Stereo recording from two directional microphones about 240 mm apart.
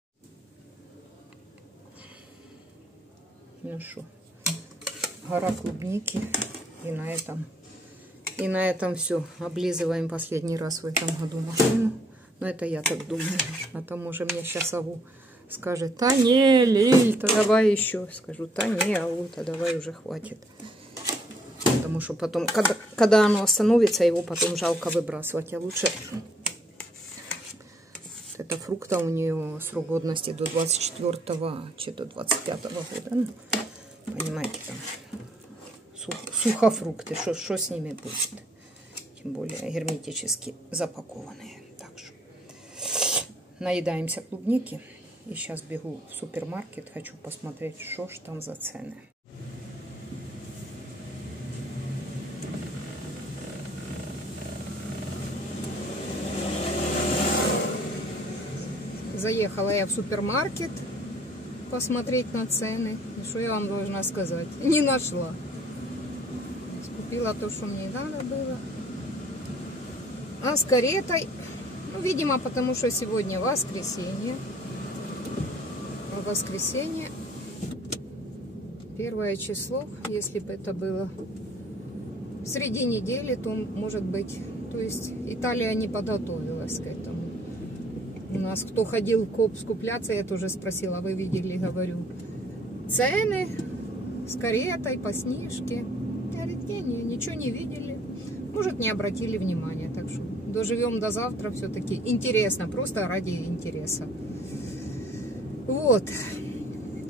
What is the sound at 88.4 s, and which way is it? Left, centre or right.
Speech, centre.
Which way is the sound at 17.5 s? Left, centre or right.
Centre.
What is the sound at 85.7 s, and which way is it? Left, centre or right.
Speech, centre.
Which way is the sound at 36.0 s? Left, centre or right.
Centre.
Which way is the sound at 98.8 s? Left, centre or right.
Centre.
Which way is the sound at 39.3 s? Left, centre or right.
Centre.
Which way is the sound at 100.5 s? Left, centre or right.
Centre.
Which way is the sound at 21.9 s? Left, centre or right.
Centre.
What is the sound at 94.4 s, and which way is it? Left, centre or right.
Speech, centre.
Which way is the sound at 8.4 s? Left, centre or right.
Centre.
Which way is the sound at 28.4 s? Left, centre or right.
Centre.